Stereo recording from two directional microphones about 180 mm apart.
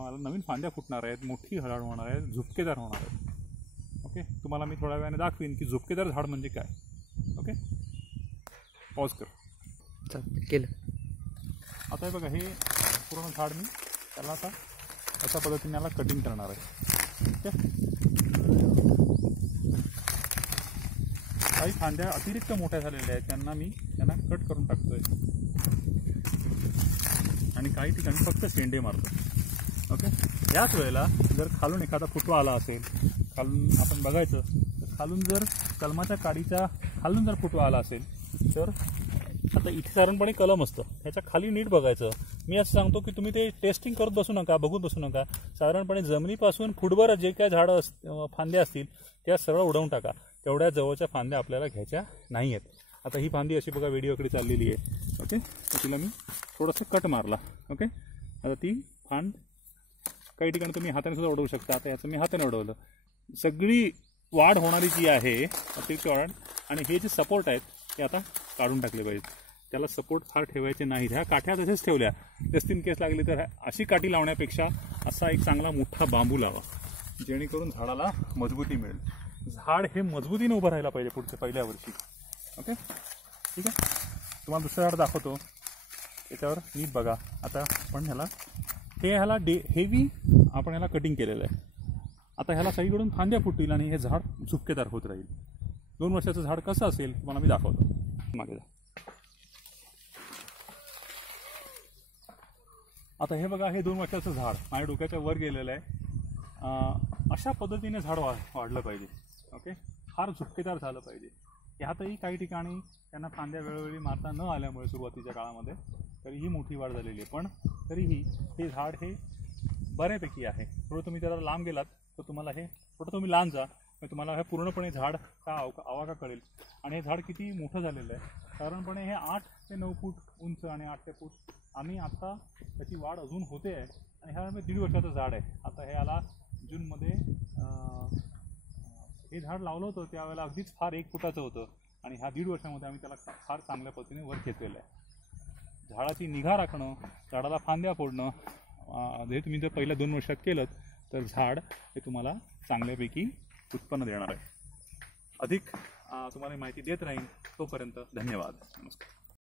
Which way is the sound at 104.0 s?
25° left (ahead or behind).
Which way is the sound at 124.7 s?
40° left (ahead or behind).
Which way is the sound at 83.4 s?
Centre (ahead or behind).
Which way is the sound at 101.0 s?
30° right (ahead or behind).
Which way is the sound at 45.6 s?
35° left (ahead or behind).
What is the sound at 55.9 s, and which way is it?
Speech, 40° left (ahead or behind).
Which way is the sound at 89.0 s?
20° right (ahead or behind).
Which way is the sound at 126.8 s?
45° left (ahead or behind).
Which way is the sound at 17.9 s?
15° left (ahead or behind).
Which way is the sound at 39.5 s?
35° left (ahead or behind).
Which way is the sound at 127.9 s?
30° left (ahead or behind).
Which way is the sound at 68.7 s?
65° left (ahead or behind).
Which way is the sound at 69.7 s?
45° left (ahead or behind).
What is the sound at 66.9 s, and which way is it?
Speech, 50° left (ahead or behind).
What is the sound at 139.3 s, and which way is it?
Speech, 30° left (ahead or behind).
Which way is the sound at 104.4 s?
40° left (ahead or behind).